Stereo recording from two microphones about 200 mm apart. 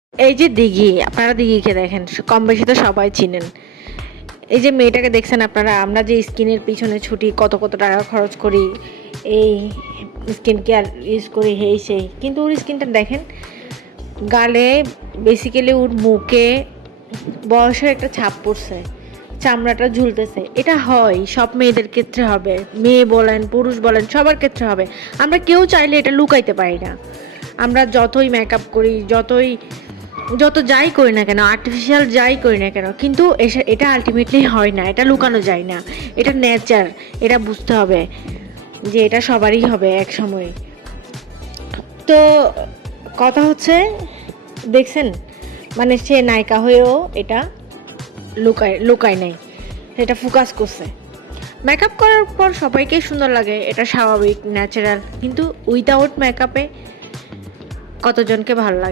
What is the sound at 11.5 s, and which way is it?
A woman's voice, 30° right (ahead or behind).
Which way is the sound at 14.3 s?
45° right (ahead or behind).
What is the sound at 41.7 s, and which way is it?
Music, 40° right (ahead or behind).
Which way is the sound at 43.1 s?
45° right (ahead or behind).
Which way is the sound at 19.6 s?
40° right (ahead or behind).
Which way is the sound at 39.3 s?
50° right (ahead or behind).